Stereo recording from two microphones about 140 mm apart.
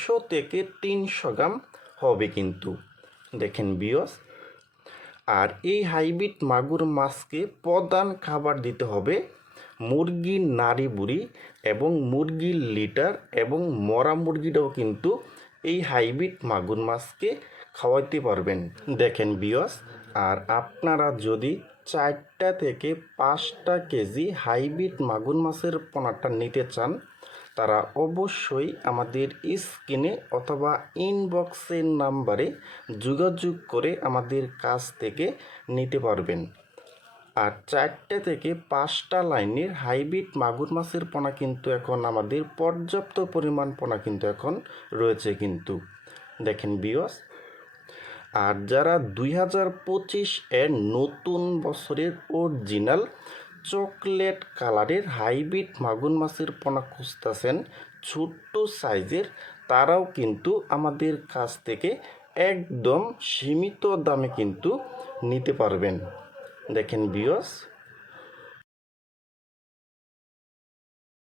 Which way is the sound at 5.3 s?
50° right (ahead or behind).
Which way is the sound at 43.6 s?
60° right (ahead or behind).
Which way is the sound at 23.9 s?
45° right (ahead or behind).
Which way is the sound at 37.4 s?
50° right (ahead or behind).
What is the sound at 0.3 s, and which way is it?
Speech, 45° right (ahead or behind).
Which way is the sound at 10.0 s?
50° right (ahead or behind).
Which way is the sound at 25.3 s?
40° right (ahead or behind).